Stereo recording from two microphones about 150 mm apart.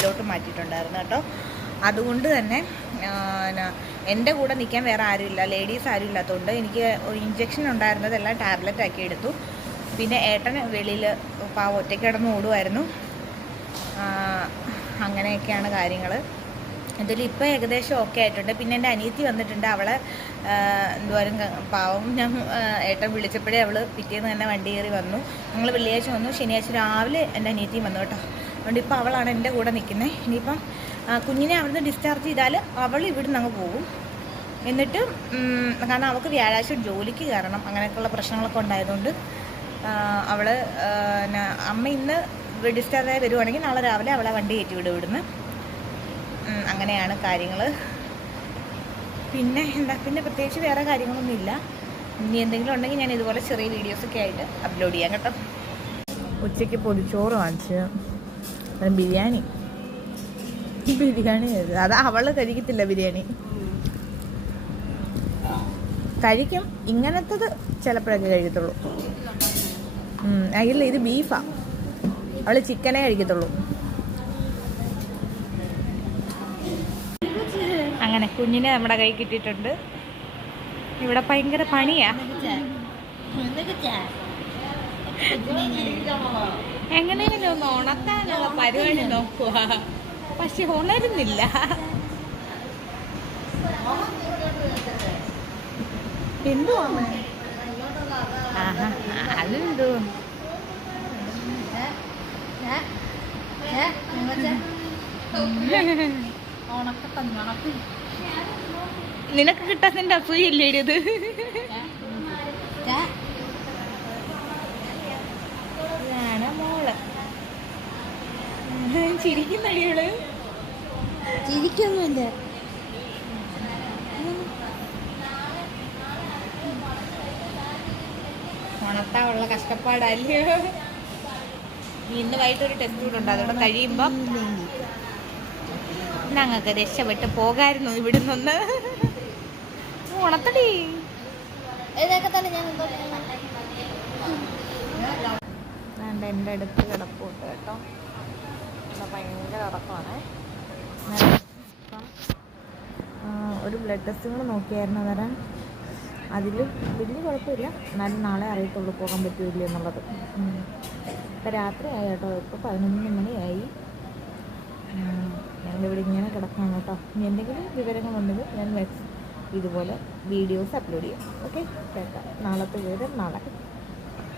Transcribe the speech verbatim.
വീട്ടിലോട്ട് മാറ്റിയിട്ടുണ്ടായിരുന്നു കേട്ടോ. അതുകൊണ്ട് തന്നെ എൻ്റെ കൂടെ നിൽക്കാൻ വേറെ ആരുമില്ല, ലേഡീസ് ആരും ഇല്ലാത്തതുകൊണ്ട് എനിക്ക് ഇഞ്ചക്ഷൻ ഉണ്ടായിരുന്നതെല്ലാം ടാബ്ലറ്റ് ആക്കി എടുത്തു. പിന്നെ ഏട്ടൻ വെളിയിൽ പാവം ഒറ്റയ്ക്ക് കിടന്ന് ഓടുമായിരുന്നു. അങ്ങനെയൊക്കെയാണ് കാര്യങ്ങൾ. എന്തായാലും ഇപ്പോൾ ഏകദേശം ഓക്കെ ആയിട്ടുണ്ട്. പിന്നെ എൻ്റെ അനിയത്തി വന്നിട്ടുണ്ട്. അവളെ എന്തുവാരും പാവം ഞാൻ ഏട്ടൻ വിളിച്ചപ്പോഴേ അവൾ പിറ്റേന്ന് തന്നെ വണ്ടി കയറി വന്നു. ഞങ്ങൾ വെള്ളിയാഴ്ച വന്നു, ശനിയാഴ്ച രാവിലെ എൻ്റെ അനിയത്തിയും വന്നു കേട്ടോ. അതുകൊണ്ട് ഇപ്പോൾ അവളാണ് എൻ്റെ കൂടെ നിൽക്കുന്നത്. ഇനിയിപ്പം കുഞ്ഞിനെ അവിടുന്ന് ഡിസ്ചാർജ് ചെയ്താൽ അവൾ ഇവിടുന്ന് അങ്ങ് പോകും. എന്നിട്ട് കാരണം അവൾക്ക് വ്യാഴാഴ്ച ജോലിക്ക് കയറണം, അങ്ങനെയൊക്കെയുള്ള പ്രശ്നങ്ങളൊക്കെ ഉണ്ടായതുകൊണ്ട് അവൾ അമ്മ ഇന്ന് ഡിസ്ചാർജ് ആയി വരുവാണെങ്കിൽ നാളെ രാവിലെ അവളെ വണ്ടി കയറ്റി വിടും ഇവിടുന്ന്. അങ്ങനെയാണ് കാര്യങ്ങൾ. പിന്നെ എന്താ പിന്നെ പ്രത്യേകിച്ച് വേറെ കാര്യങ്ങളൊന്നും ഇല്ല. ഇനി എന്തെങ്കിലും ഉണ്ടെങ്കിൽ ഞാൻ ഇതുപോലെ ചെറിയ വീഡിയോസൊക്കെ ആയിട്ട് അപ്ലോഡ് ചെയ്യാം കേട്ടോ. ഉച്ചയ്ക്ക് പൊതിച്ചോറ് വാങ്ങിച്ച്, അത് ബിരിയാണി ബിരിയാണി അത് അവൾ കഴിക്കത്തില്ല. ബിരിയാണി കഴിക്കും, ഇങ്ങനത്തത് ചിലപ്പോഴൊക്കെ കഴിക്കത്തുള്ളൂ. ഇല്ല, ഇത് ബീഫാ. അവൾ ചിക്കനേ കഴിക്കത്തുള്ളൂ. അങ്ങനെ കുഞ്ഞിനെ നമ്മുടെ കൈ കിട്ടിയിട്ടുണ്ട്. ഇവിടെ ഭയങ്കര പണിയാ. എങ്ങനെയെങ്കിലും ഒന്ന് ഉണർത്താനുള്ള പരിപാടി നോക്കുക, പക്ഷെ ഉണരുന്നില്ല. എന്തുവാ അതെന്തോ നിനക്ക് കിട്ടാത്തതിന്റെ അസൂയല്ലേ ഇത്? ഞാനാ മോള് ചിരിക്കുന്നടികള്. ചിരിക്കൊന്നുമില്ല. ഉണർത്താനുള്ള കഷ്ടപ്പാടല്ലയോ. ഇന്ന് വൈകിട്ട് ഒരു ടെസ്റ്റ് കൂടെ ഉണ്ട്, അതോടെ കഴിയുമ്പോ ഞങ്ങൾക്ക് രക്ഷപ്പെട്ട് പോകായിരുന്നു ഇവിടുന്നൊന്ന്. ഉണത്തടി. എൻ്റെ അടുത്ത് കിടപ്പുണ്ട് കേട്ടോ. ഭയങ്കര ഉറക്കമാണ്. ഇപ്പം ഒരു ബ്ലഡ് ടെസ്റ്റും കൂടെ നോക്കിയായിരുന്നു തരാൻ. അതിലും വലിയ കുഴപ്പമില്ല, എന്നാലും നാളെ അറിയത്തുള്ളൂ പോകാൻ പറ്റൂല്ല എന്നുള്ളത്. ഇപ്പം രാത്രിയായി കേട്ടോ, ഇപ്പോൾ പതിനൊന്ന് മണിയായി. ഞങ്ങളിവിടെ ഇങ്ങനെ കിടക്കണം കേട്ടോ. ഇനി എന്തെങ്കിലും വിവരങ്ങളുണ്ടെങ്കിൽ ഞാൻ നെക്സ്റ്റ് ഇതുപോലെ വീഡിയോസ് അപ്ലോഡ് ചെയ്യാം. ഓക്കെ, കേൾക്കാം. നാളത്തെ വിവരം നാളെ.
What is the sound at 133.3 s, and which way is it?
A woman's voice, 15° right (ahead or behind).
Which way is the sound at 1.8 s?
5° left (ahead or behind).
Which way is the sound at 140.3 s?
20° right (ahead or behind).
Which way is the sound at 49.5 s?
Centre (ahead or behind).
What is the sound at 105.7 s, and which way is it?
Speech, 5° right (ahead or behind).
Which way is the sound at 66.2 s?
20° right (ahead or behind).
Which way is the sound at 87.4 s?
30° right (ahead or behind).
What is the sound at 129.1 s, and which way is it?
A woman's voice, 50° right (ahead or behind).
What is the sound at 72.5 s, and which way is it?
A woman's voice, 15° right (ahead or behind).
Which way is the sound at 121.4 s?
20° left (ahead or behind).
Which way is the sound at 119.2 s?
35° right (ahead or behind).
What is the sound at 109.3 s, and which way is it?
A woman's voice, centre (ahead or behind).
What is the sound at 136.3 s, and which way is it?
A woman's voice, 10° right (ahead or behind).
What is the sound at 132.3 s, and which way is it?
A woman's voice, 40° right (ahead or behind).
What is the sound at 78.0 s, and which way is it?
A woman's voice, 10° left (ahead or behind).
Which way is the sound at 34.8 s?
Centre (ahead or behind).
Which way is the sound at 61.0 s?
15° right (ahead or behind).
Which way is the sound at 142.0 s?
60° left (ahead or behind).